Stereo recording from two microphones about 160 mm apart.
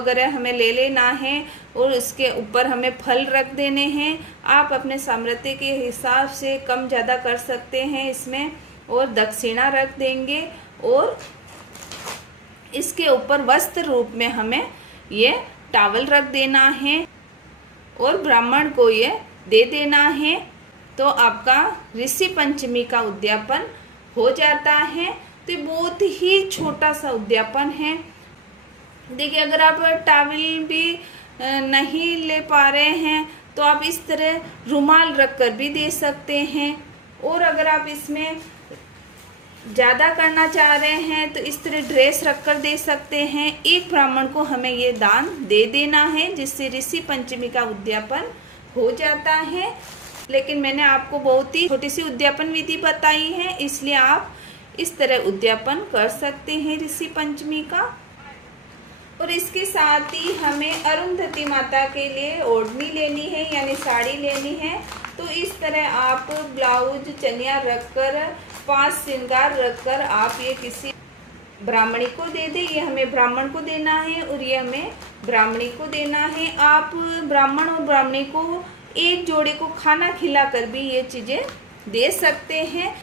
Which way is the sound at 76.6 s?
45° right (ahead or behind).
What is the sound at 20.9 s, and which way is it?
A woman's voice, 50° right (ahead or behind).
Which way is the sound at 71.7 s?
40° right (ahead or behind).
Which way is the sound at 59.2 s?
45° right (ahead or behind).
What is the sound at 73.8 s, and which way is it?
A woman's voice, 45° right (ahead or behind).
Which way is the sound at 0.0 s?
50° right (ahead or behind).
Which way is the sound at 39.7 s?
50° right (ahead or behind).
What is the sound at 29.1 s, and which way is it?
A woman's voice, 50° right (ahead or behind).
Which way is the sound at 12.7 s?
50° right (ahead or behind).